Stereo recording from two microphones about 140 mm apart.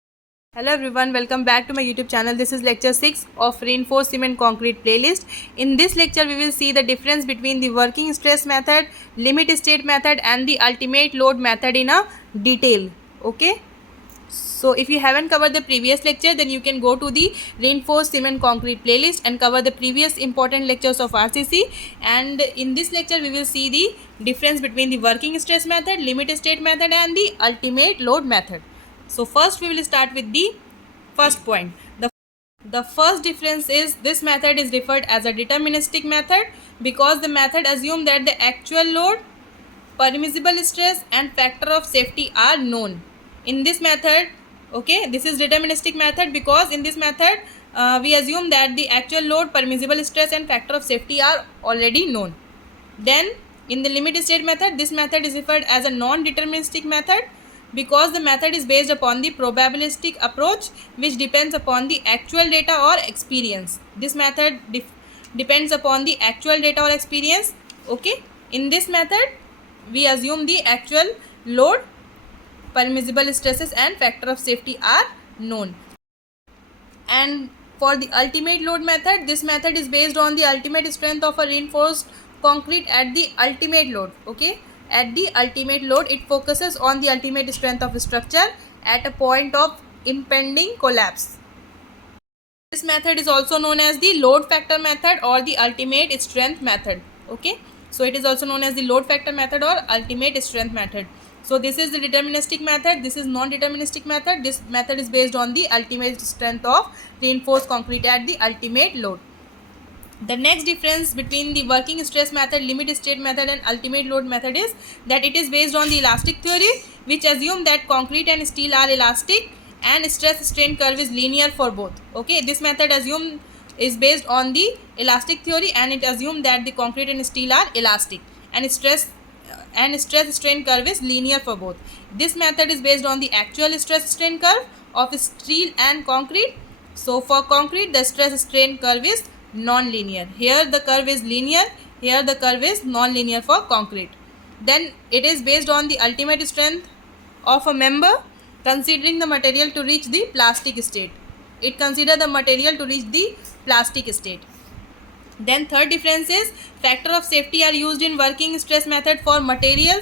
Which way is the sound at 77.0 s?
30° left (ahead or behind).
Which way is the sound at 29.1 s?
50° left (ahead or behind).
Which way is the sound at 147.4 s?
55° left (ahead or behind).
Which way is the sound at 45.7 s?
50° left (ahead or behind).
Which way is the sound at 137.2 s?
35° left (ahead or behind).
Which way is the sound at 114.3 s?
35° left (ahead or behind).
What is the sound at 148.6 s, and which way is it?
A woman's voice, 45° left (ahead or behind).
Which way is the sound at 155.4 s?
45° left (ahead or behind).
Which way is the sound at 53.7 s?
40° left (ahead or behind).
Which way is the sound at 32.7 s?
40° left (ahead or behind).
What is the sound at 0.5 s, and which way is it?
Speech, 15° left (ahead or behind).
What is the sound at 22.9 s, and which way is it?
A woman's voice, 35° left (ahead or behind).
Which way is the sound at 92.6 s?
30° left (ahead or behind).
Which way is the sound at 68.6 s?
35° left (ahead or behind).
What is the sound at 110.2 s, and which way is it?
A woman's voice, 40° left (ahead or behind).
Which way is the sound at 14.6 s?
20° left (ahead or behind).